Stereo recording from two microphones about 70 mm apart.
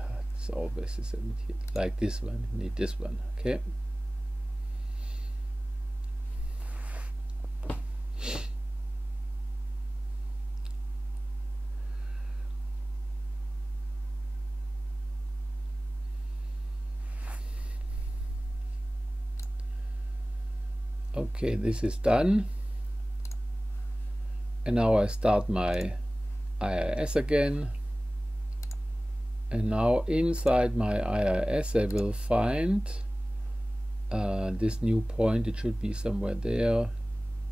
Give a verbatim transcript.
It's always is like this one. You need this one. Okay. Okay, this is done. And now I start my I I S again. And now inside my I I S I will find uh, this new point. It should be somewhere there.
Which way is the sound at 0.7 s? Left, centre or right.
Centre.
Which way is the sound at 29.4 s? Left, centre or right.
Centre.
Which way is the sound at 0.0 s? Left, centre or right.
Centre.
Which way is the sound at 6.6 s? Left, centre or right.
Centre.